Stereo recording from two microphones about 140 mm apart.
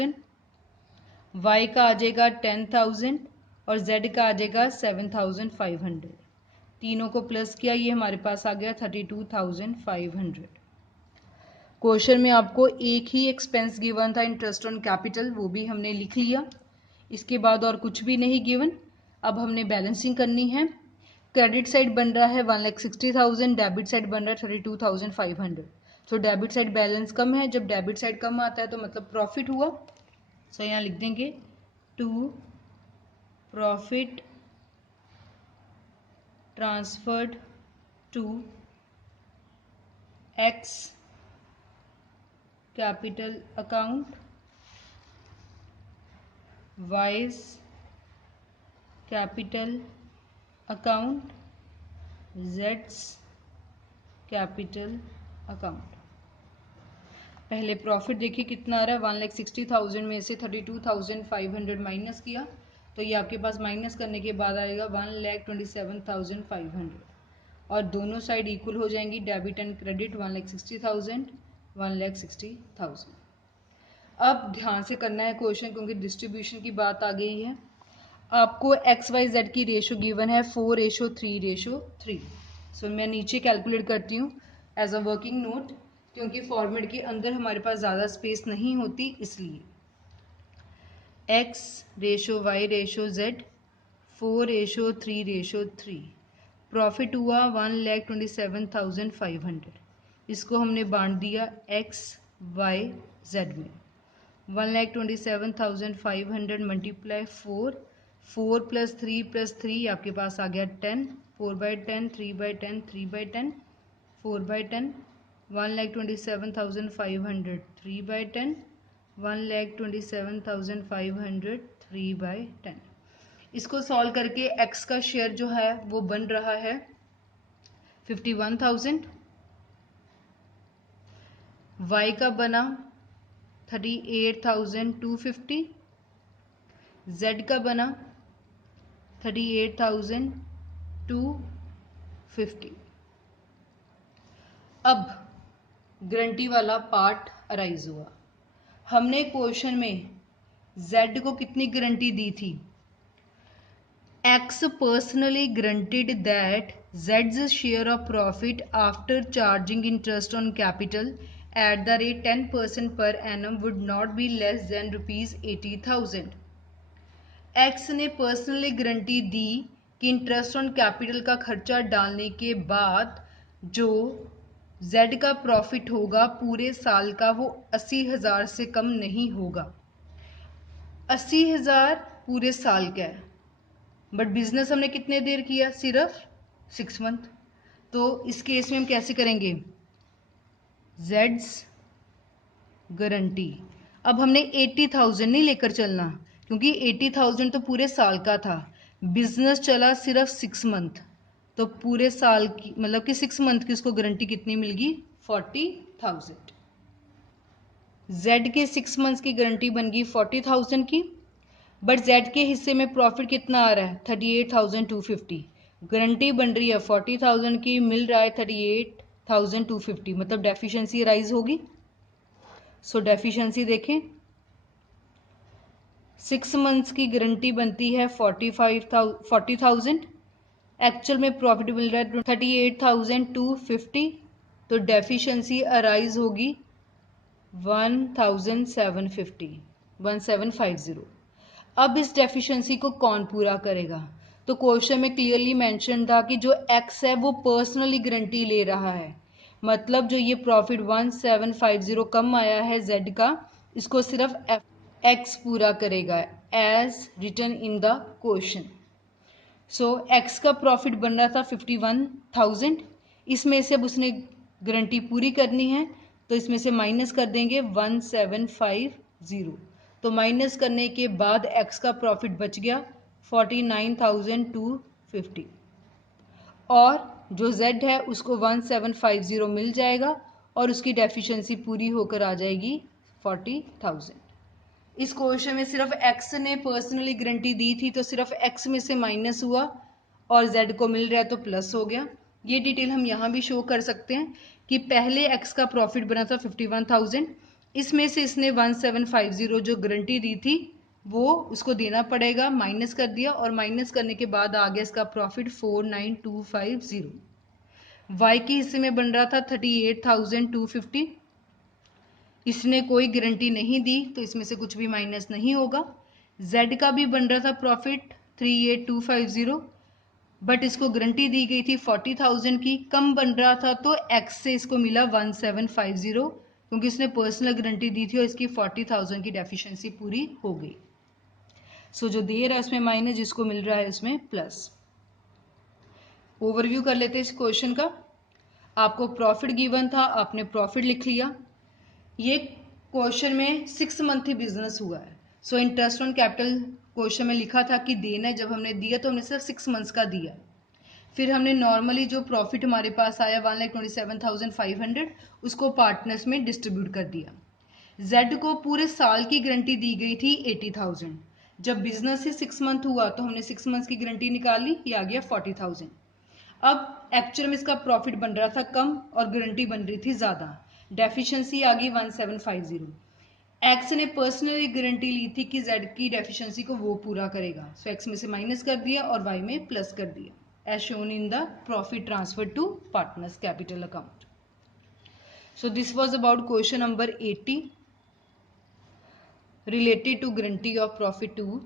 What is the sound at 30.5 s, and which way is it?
A woman's voice, 55° left (ahead or behind).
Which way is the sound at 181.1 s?
65° left (ahead or behind).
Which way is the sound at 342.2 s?
60° left (ahead or behind).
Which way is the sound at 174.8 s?
75° left (ahead or behind).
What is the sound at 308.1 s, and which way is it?
Speech, 75° left (ahead or behind).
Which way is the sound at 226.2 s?
45° left (ahead or behind).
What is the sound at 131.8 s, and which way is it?
A woman's voice, 70° left (ahead or behind).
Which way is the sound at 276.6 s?
40° left (ahead or behind).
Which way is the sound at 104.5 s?
65° left (ahead or behind).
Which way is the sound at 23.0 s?
30° left (ahead or behind).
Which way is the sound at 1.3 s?
45° left (ahead or behind).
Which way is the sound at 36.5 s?
50° left (ahead or behind).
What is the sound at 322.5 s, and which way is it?
Speech, 65° left (ahead or behind).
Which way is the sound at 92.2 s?
65° left (ahead or behind).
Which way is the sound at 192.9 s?
80° left.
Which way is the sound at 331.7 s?
45° left (ahead or behind).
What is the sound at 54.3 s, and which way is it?
A woman's voice, 50° left (ahead or behind).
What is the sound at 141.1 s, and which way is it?
A woman's voice, 75° left (ahead or behind).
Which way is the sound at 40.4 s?
50° left (ahead or behind).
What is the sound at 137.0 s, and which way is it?
A woman's voice, 65° left (ahead or behind).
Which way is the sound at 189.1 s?
75° left (ahead or behind).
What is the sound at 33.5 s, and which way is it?
A woman's voice, 50° left (ahead or behind).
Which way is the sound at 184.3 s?
75° left (ahead or behind).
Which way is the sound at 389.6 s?
50° left (ahead or behind).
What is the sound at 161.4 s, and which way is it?
A woman's voice, 90° left.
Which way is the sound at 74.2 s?
40° left (ahead or behind).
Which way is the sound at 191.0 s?
85° left.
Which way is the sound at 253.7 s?
40° left (ahead or behind).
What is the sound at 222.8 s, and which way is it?
Speech, 45° left (ahead or behind).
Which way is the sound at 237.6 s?
50° left (ahead or behind).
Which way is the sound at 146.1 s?
35° left (ahead or behind).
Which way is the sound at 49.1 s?
55° left (ahead or behind).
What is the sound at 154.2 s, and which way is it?
A woman's voice, 75° left (ahead or behind).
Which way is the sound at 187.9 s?
65° left (ahead or behind).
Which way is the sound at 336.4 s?
45° left (ahead or behind).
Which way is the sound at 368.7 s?
50° left (ahead or behind).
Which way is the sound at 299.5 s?
75° left (ahead or behind).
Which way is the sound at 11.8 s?
35° left (ahead or behind).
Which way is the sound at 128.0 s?
75° left (ahead or behind).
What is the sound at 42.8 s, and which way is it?
A woman's voice, 45° left (ahead or behind).